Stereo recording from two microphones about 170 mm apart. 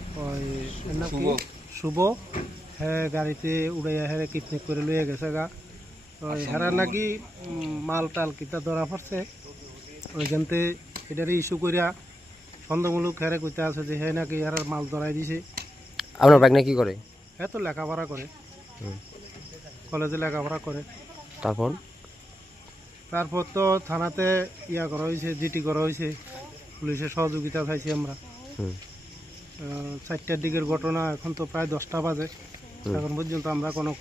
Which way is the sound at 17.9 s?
10° right (ahead or behind).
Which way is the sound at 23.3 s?
15° right (ahead or behind).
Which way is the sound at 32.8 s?
5° right (ahead or behind).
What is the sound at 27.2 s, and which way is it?
Speech, 15° right (ahead or behind).